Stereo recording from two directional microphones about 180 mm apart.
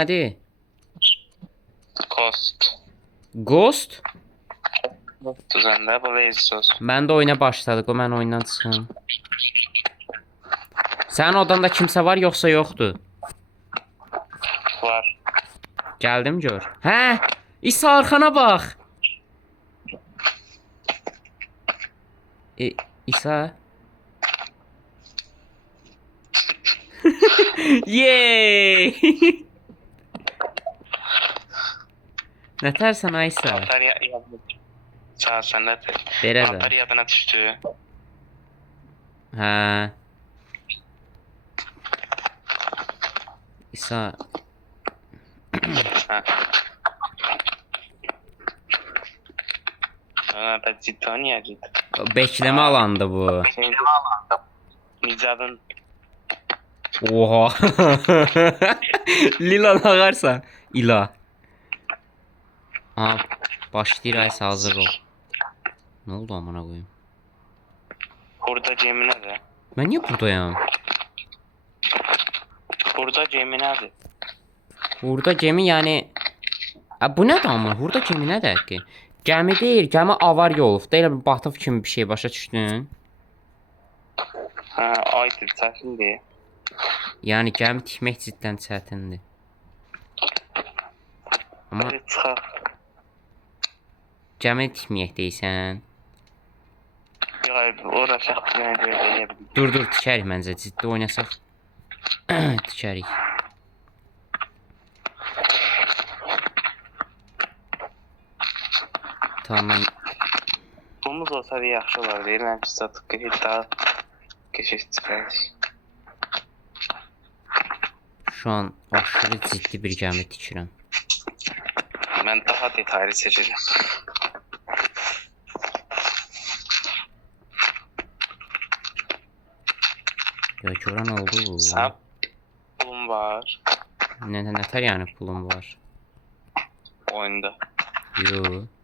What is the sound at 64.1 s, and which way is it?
Speech, 20° right (ahead or behind).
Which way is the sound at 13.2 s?
25° right (ahead or behind).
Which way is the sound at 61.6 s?
20° right (ahead or behind).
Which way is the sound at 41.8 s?
20° right (ahead or behind).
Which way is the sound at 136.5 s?
15° right (ahead or behind).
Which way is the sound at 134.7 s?
5° left (ahead or behind).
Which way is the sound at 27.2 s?
20° right (ahead or behind).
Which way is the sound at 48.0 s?
20° right (ahead or behind).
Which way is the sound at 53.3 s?
20° right (ahead or behind).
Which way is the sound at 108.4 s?
25° right (ahead or behind).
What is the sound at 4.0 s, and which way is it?
Speech, 25° right (ahead or behind).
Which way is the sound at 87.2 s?
5° left (ahead or behind).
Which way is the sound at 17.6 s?
Centre (ahead or behind).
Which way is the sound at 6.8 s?
5° left (ahead or behind).